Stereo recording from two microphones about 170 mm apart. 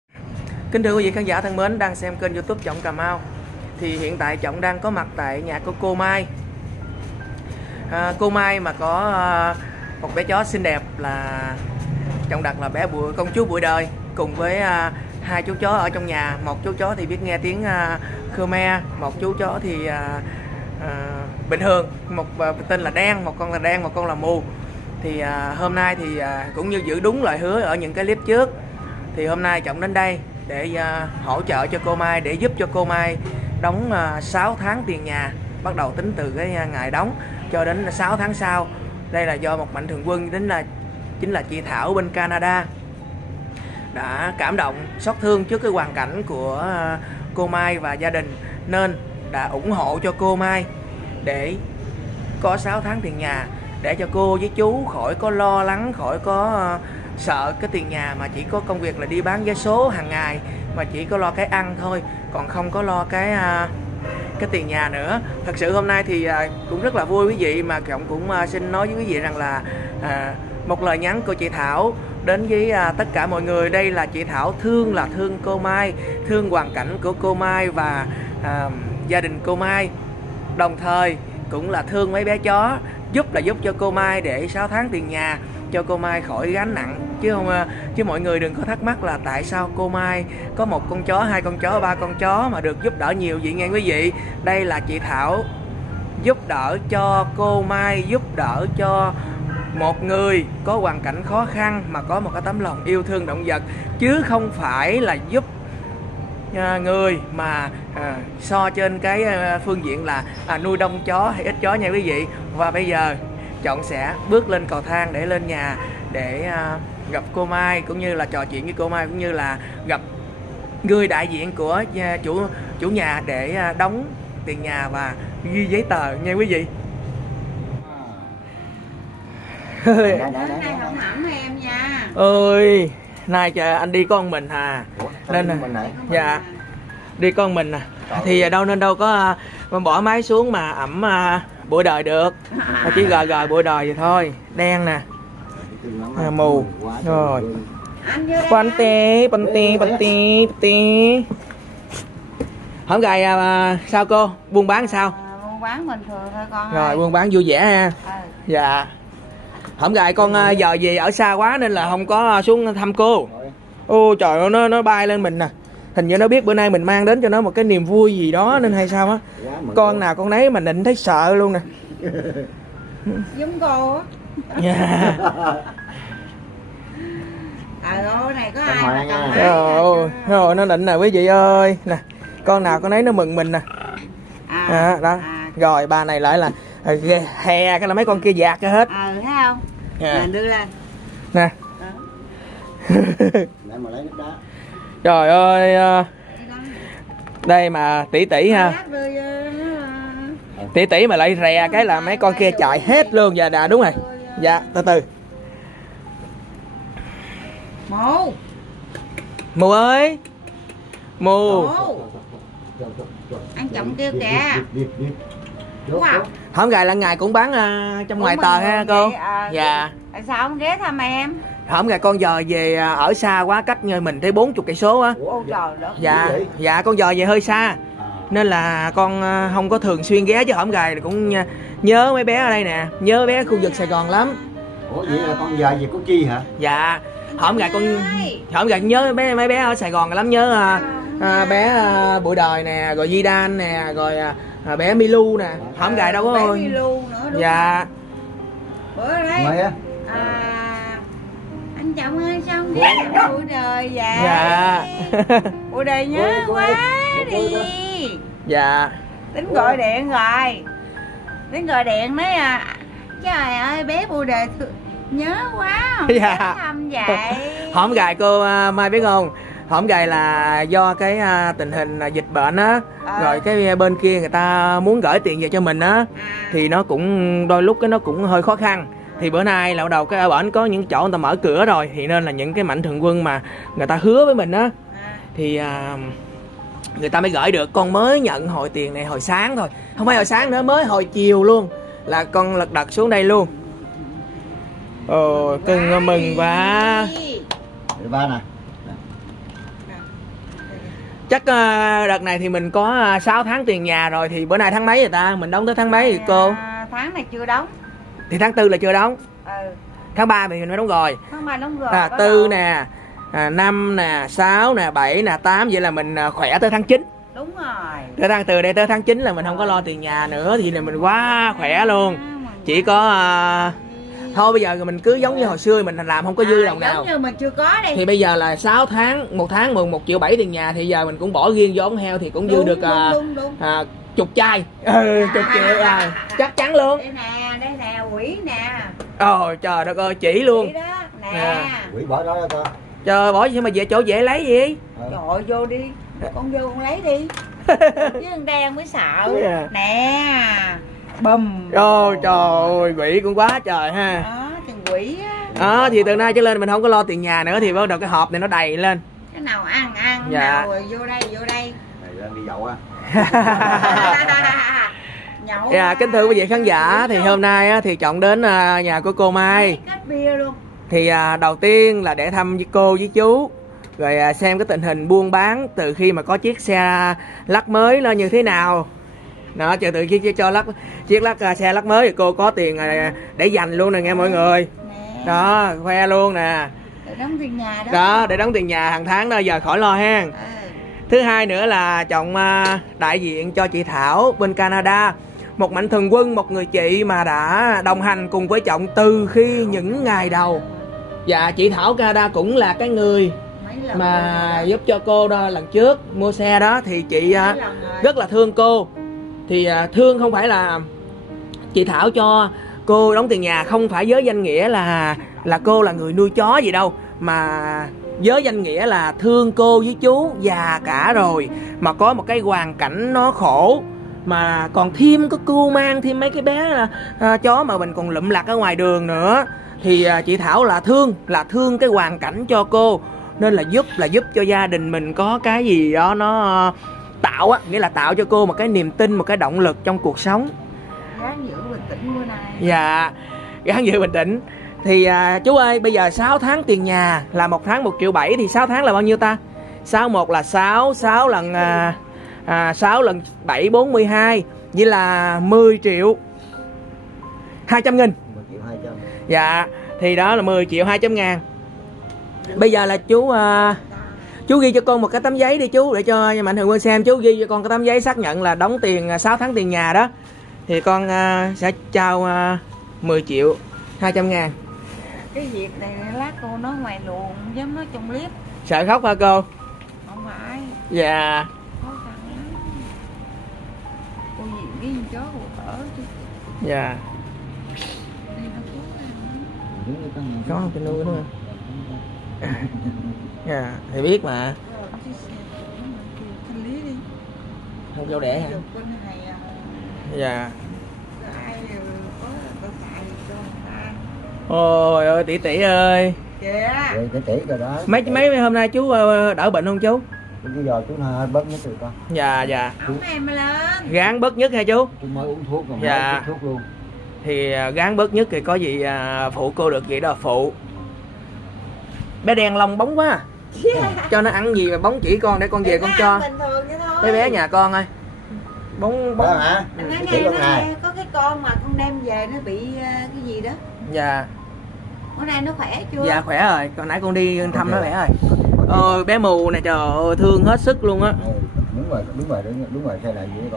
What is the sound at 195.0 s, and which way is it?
Speech, 5° right (ahead or behind).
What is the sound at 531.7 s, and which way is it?
A woman's voice, 60° left (ahead or behind).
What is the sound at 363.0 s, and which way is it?
Speech, 15° left (ahead or behind).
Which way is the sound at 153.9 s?
10° left (ahead or behind).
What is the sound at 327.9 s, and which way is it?
Speech, 25° left (ahead or behind).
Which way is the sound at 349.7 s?
40° left (ahead or behind).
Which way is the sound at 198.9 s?
65° left (ahead or behind).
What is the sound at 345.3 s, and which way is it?
Speech, 30° left (ahead or behind).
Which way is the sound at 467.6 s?
15° left (ahead or behind).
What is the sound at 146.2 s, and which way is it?
A woman's voice, 20° right (ahead or behind).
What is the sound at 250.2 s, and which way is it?
Sheep, 65° left (ahead or behind).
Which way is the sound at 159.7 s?
25° right (ahead or behind).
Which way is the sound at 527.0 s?
20° right (ahead or behind).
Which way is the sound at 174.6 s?
10° right (ahead or behind).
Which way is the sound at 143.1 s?
10° right (ahead or behind).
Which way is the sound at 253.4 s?
30° left (ahead or behind).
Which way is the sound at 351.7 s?
15° right (ahead or behind).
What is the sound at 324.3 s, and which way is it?
A man's voice, 20° left (ahead or behind).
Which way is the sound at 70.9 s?
Centre (ahead or behind).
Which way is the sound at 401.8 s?
35° left (ahead or behind).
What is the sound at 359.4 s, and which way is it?
Speech, 90° left.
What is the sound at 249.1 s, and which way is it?
A child's voice, 65° left (ahead or behind).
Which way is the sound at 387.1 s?
45° left (ahead or behind).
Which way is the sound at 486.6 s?
10° right (ahead or behind).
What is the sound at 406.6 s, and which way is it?
A woman's voice, 15° left (ahead or behind).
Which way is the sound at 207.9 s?
60° left (ahead or behind).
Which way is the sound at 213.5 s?
65° left (ahead or behind).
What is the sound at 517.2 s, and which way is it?
Speech, 10° left (ahead or behind).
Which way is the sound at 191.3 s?
15° right (ahead or behind).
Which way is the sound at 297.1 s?
75° left (ahead or behind).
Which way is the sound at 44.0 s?
Centre (ahead or behind).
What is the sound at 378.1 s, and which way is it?
Speech, 10° right (ahead or behind).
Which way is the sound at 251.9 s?
75° left (ahead or behind).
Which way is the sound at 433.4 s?
20° right (ahead or behind).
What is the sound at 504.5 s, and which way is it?
Speech, 10° right (ahead or behind).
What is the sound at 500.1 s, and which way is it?
Speech, 5° right (ahead or behind).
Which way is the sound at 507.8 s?
10° right (ahead or behind).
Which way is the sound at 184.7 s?
15° right (ahead or behind).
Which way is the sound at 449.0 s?
5° right (ahead or behind).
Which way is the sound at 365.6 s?
10° right (ahead or behind).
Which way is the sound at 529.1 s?
50° right (ahead or behind).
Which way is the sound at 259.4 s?
Centre (ahead or behind).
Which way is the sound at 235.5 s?
Centre (ahead or behind).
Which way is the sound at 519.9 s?
10° left (ahead or behind).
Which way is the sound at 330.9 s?
25° left (ahead or behind).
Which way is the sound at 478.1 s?
10° right (ahead or behind).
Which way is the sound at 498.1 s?
35° left (ahead or behind).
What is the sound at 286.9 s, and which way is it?
Speech, 5° left (ahead or behind).